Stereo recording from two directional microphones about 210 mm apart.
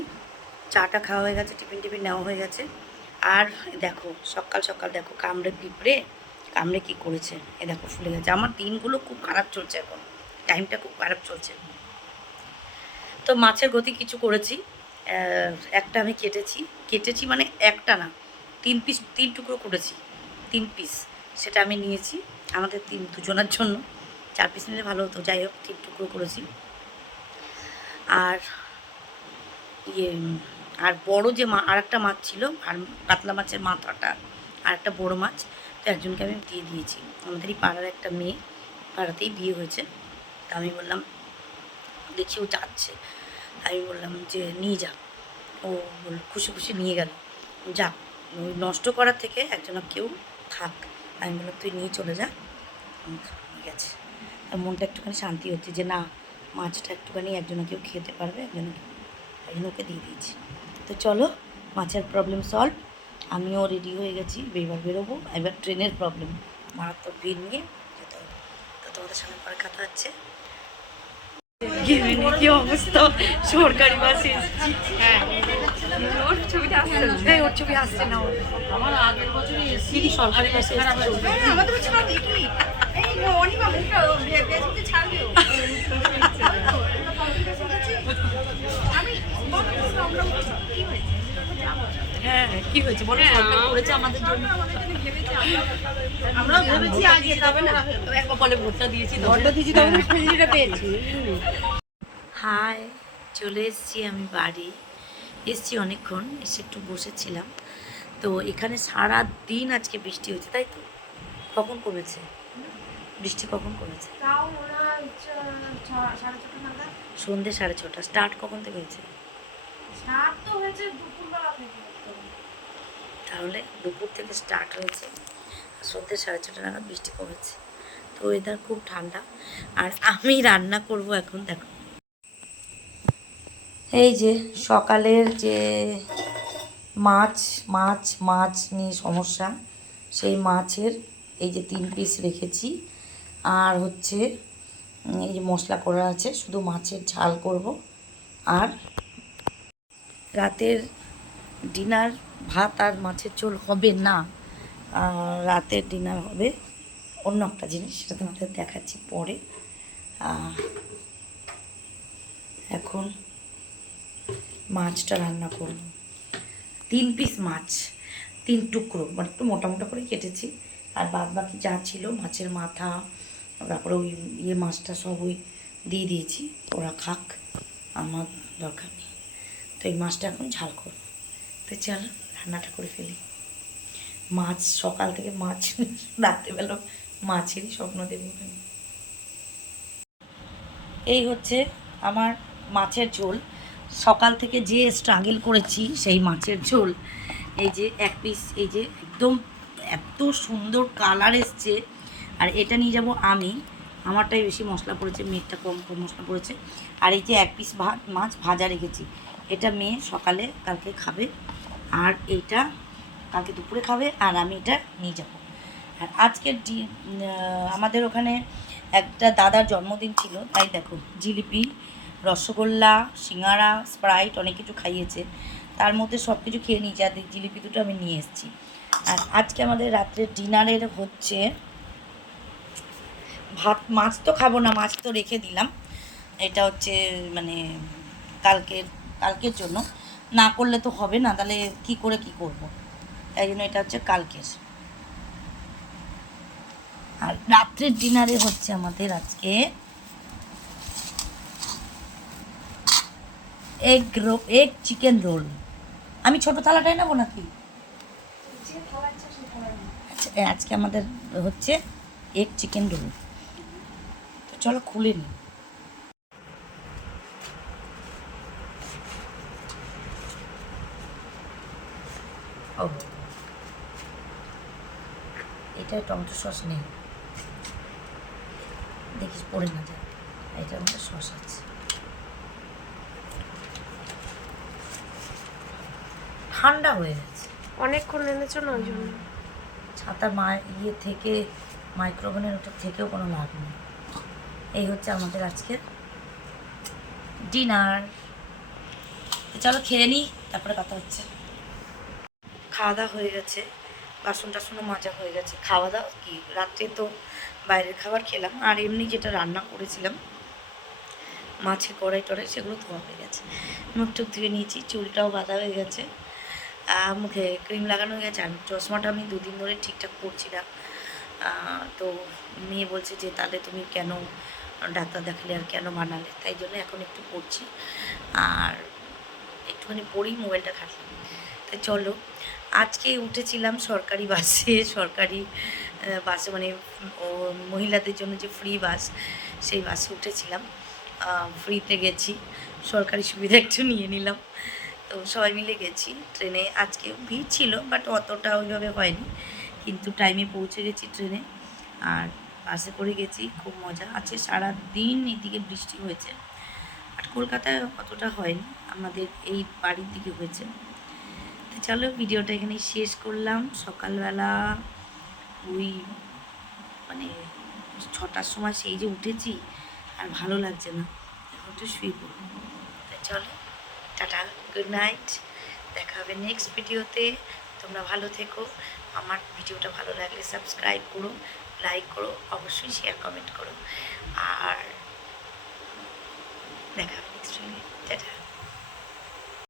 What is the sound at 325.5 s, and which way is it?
A woman's voice, 10° right (ahead or behind).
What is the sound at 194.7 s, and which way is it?
A woman's voice, 35° right (ahead or behind).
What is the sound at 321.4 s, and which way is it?
Speech, 5° right (ahead or behind).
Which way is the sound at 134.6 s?
10° right (ahead or behind).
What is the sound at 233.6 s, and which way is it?
A woman's voice, 10° right (ahead or behind).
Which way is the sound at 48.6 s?
10° right (ahead or behind).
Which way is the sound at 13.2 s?
5° right (ahead or behind).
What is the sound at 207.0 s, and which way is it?
Speech, 10° right (ahead or behind).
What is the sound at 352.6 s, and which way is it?
A woman's voice, 10° right (ahead or behind).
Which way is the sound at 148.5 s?
10° right (ahead or behind).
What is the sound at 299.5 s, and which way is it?
Speech, centre (ahead or behind).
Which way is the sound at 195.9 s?
15° right (ahead or behind).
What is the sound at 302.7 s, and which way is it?
A woman's voice, 10° right (ahead or behind).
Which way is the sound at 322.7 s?
10° right (ahead or behind).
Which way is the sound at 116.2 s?
50° right (ahead or behind).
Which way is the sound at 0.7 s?
10° right (ahead or behind).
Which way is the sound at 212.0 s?
10° right (ahead or behind).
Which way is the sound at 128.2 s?
Centre (ahead or behind).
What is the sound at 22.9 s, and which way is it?
Speech, 10° right (ahead or behind).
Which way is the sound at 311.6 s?
5° right (ahead or behind).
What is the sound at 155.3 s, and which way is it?
Speech, centre (ahead or behind).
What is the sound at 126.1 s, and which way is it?
A woman's voice, centre (ahead or behind).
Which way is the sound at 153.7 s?
20° left (ahead or behind).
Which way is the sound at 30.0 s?
10° right (ahead or behind).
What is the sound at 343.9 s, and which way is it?
A woman's voice, 10° right (ahead or behind).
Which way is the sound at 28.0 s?
10° right (ahead or behind).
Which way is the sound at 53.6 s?
10° right (ahead or behind).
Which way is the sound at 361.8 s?
5° right (ahead or behind).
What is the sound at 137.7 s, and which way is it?
Speech, 10° right (ahead or behind).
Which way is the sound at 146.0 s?
30° left (ahead or behind).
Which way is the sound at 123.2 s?
10° right (ahead or behind).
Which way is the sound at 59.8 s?
5° right (ahead or behind).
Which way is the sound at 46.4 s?
5° right (ahead or behind).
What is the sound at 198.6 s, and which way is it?
Speech, 10° right (ahead or behind).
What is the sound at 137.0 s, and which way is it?
A woman's voice, 10° right (ahead or behind).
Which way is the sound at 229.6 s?
20° right (ahead or behind).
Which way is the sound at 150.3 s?
Centre (ahead or behind).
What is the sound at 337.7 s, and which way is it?
A woman's voice, 10° right (ahead or behind).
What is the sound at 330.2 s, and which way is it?
A woman's voice, 10° right (ahead or behind).